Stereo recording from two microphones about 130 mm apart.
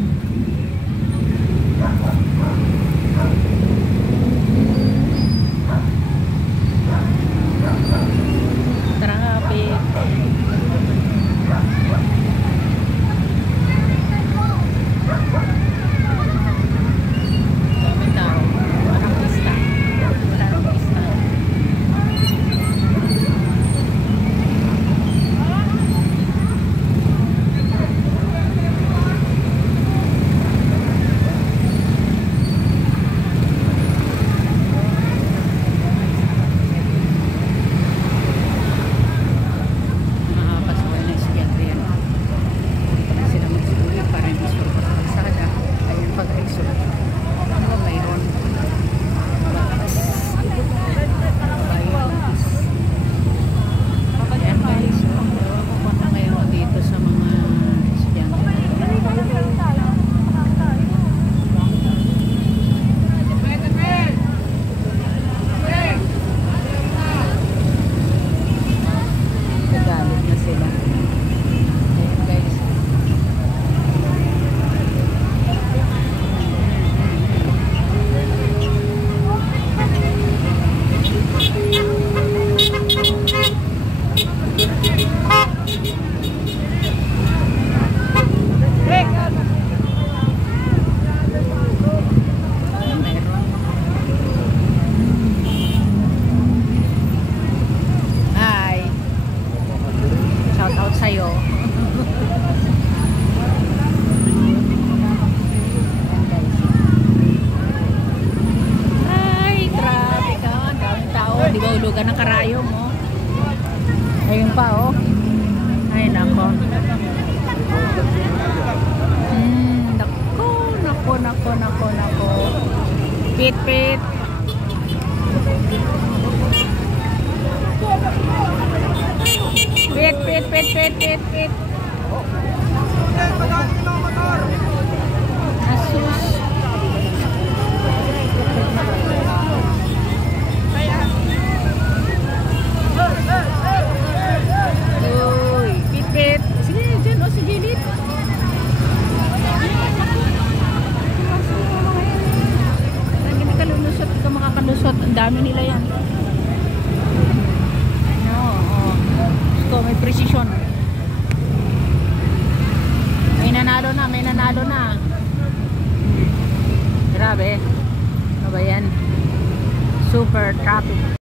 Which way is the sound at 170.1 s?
25° left (ahead or behind).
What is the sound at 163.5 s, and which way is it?
Vehicle, 40° left (ahead or behind).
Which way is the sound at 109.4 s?
55° left (ahead or behind).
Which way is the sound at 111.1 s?
50° left (ahead or behind).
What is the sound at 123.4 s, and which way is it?
Speech, 40° left (ahead or behind).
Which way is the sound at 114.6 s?
40° left (ahead or behind).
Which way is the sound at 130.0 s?
40° left (ahead or behind).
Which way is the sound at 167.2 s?
30° left (ahead or behind).